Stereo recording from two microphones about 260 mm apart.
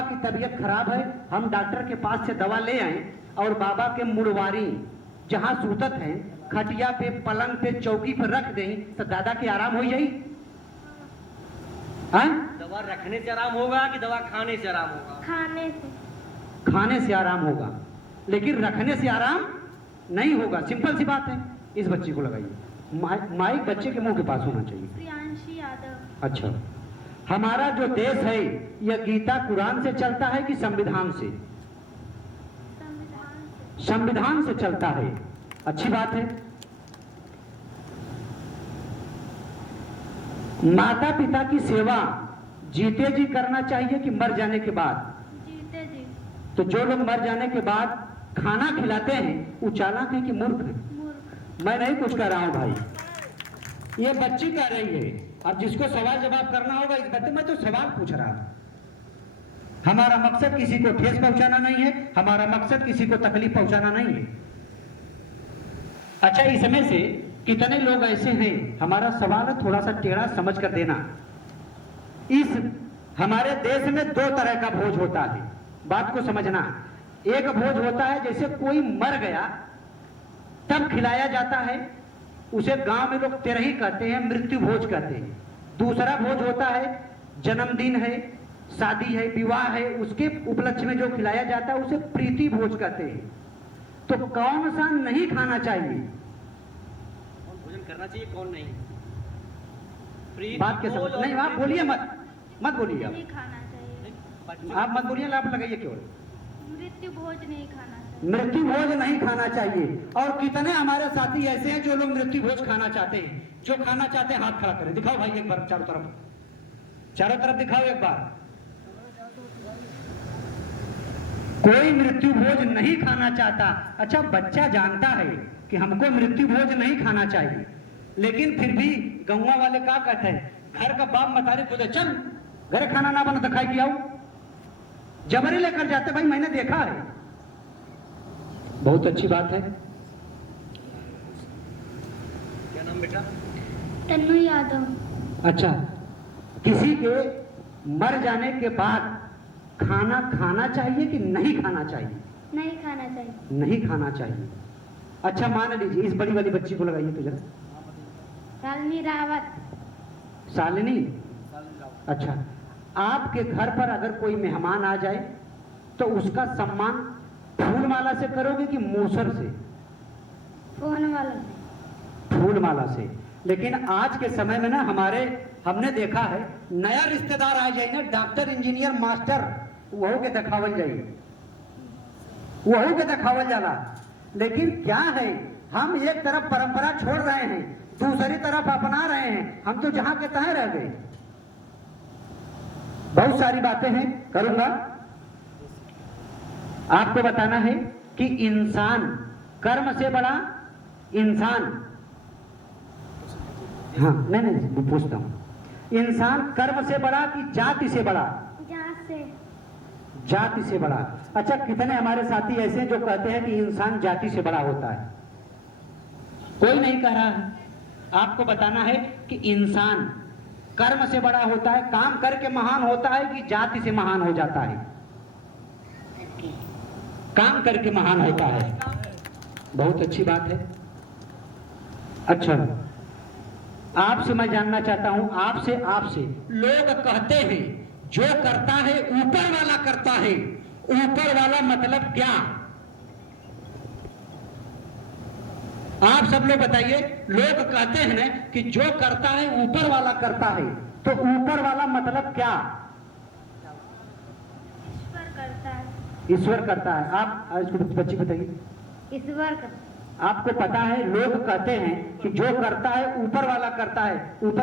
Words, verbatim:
की तबीयत खराब है, हम डॉक्टर के पास से दवा ले आए और बाबा के मुड़वारी जहाँ सूतत हैं खटिया पे पलंग पे चौकी पर रख दें तो दादा के आराम हो जाई? दवा रखने से आराम होगा कि दवा खाने से आराम होगा? खाने से। खाने से आराम होगा, लेकिन रखने से आराम नहीं होगा। सिंपल सी बात है। इस बच्चे को लगाइए, माइक बच्चे के मुंह के पास होना चाहिए। प्रियांशी यादव। अच्छा, हमारा जो देश है यह गीता कुरान से चलता है कि संविधान से? संविधान से चलता है। अच्छी बात है। माता पिता की सेवा जीते जी करना चाहिए कि मर जाने के बाद? जीते जी। तो जो लोग मर जाने के बाद खाना खिलाते हैं वो चालाक है कि मूर्ख है? मूर्ख। मैं नहीं कुछ कह रहा हूं भाई, ये बच्ची कह रही है। अब जिसको सवाल जवाब करना होगा इस बच्चे में तो सवाल पूछ रहा है। हमारा मकसद किसी को ठेस पहुंचाना नहीं है, हमारा मकसद किसी को तकलीफ पहुंचाना नहीं है। अच्छा, इसमें से कितने लोग ऐसे हैं, हमारा सवाल है थोड़ा सा टेढ़ा समझ कर देना। इस हमारे देश में दो तरह का भोज होता है, बात को समझना। एक भोज होता है जैसे कोई मर गया तब खिलाया जाता है, उसे गांव में लोग तेरही कहते हैं, मृत्यु भोज कहते हैं। दूसरा भोज होता है जन्मदिन है, शादी है, विवाह है, उसके उपलक्ष्य में जो खिलाया जाता है उसे प्रीति भोज कहते हैं। तो कौन सा नहीं खाना चाहिए? कौन भोजन करना चाहिए, कौन नहीं? बात के समझ नहीं, आप बोलिए मत मत बोलिए आप खाना चाहिए। आप मत बोलिए, आप लगाइए केवल मृत्यु भोज नहीं खाना चाहिए। मृत्यु भोज नहीं खाना चाहिए। और कितने हमारे साथी ऐसे हैं जो लोग मृत्यु भोज खाना चाहते हैं? जो खाना चाहते हैं हाथ खड़ा करें, दिखाओ भाई एक बार, चारों तरफ चारों तरफ दिखाओ एक बार। कोई मृत्यु भोज नहीं खाना चाहता। अच्छा, बच्चा जानता है कि हमको मृत्यु भोज नहीं खाना चाहिए, लेकिन फिर भी गौवा वाले क्या कहते हैं, घर का बाप मतारी खुद चल घर खाना ना बना तो खाई के आओ, जबरी लेकर जाते। भाई मैंने देखा है। बहुत अच्छी बात है। क्या नाम बेटा? तन्नू यादव। अच्छा, किसी के मर जाने के बाद खाना खाना चाहिए कि नहीं खाना चाहिए? नहीं खाना चाहिए। नहीं खाना चाहिए। अच्छा, मान लीजिए इस बड़ी वाली बच्ची को लगाइए तो जरा। शालिनी रावत। शालिनी? अच्छा, आपके घर पर अगर कोई मेहमान आ जाए तो उसका सम्मान फूल माला से करोगे कि मूसर से? फूल माला से। फूल माला से। लेकिन आज के समय में ना हमारे हमने देखा है, नया रिश्तेदार आ जाए ना, डॉक्टर इंजीनियर मास्टर वह के दिखावल जाइए, वह के दिखावल जाला। लेकिन क्या है, हम एक तरफ परंपरा छोड़ रहे हैं, दूसरी तरफ अपना रहे हैं। हम तो जहां के तहां रह गए। बहुत सारी बातें हैं, करूंगा। आपको बताना है कि इंसान कर्म से बड़ा इंसान, हाँ नहीं नहीं पूछता हूं, इंसान कर्म से बड़ा कि जाति से बड़ा? जाति से। जाति से बड़ा। अच्छा, कितने हमारे साथी ऐसे जो कहते हैं कि इंसान जाति से बड़ा होता है? कोई नहीं कह रहा है। आपको बताना है कि इंसान कर्म से बड़ा होता है, काम करके महान होता है कि जाति से महान हो जाता है? काम करके महान होता है। बहुत अच्छी बात है। अच्छा, आपसे मैं जानना चाहता हूं, आपसे आपसे लोग कहते हैं जो करता है ऊपर वाला करता है, ऊपर वाला मतलब क्या? आप सब लोग बताइए। लोग कहते हैं कि जो करता है ऊपर वाला करता है, तो ऊपर वाला मतलब क्या? ईश्वर करता है। ईश्वर करता है। आप इसको बच्ची बताइए। ईश्वर करता है। आपको पता है लोग कहते हैं कि जो करता है ऊपर वाला करता है, ऊपर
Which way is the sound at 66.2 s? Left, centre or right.
Left.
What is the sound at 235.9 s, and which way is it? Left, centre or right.
A man's voice, centre.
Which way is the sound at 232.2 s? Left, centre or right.
Centre.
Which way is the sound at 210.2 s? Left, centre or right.
Centre.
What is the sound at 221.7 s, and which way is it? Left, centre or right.
A man's voice, centre.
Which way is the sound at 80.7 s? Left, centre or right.
Centre.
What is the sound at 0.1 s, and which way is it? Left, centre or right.
A man's voice, centre.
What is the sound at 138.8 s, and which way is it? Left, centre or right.
A man's voice, centre.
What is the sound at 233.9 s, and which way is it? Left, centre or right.
A man's voice, centre.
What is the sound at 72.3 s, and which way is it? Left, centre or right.
A man's voice, centre.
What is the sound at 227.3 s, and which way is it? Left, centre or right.
A man's voice, right.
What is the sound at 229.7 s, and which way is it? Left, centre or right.
A man's voice, right.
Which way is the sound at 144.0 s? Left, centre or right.
Right.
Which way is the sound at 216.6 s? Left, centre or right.
Centre.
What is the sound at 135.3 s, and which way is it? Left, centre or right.
A man's voice, centre.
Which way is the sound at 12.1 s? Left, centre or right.
Centre.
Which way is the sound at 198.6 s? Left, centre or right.
Centre.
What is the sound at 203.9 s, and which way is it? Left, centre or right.
A man's voice, centre.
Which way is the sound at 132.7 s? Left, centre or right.
Centre.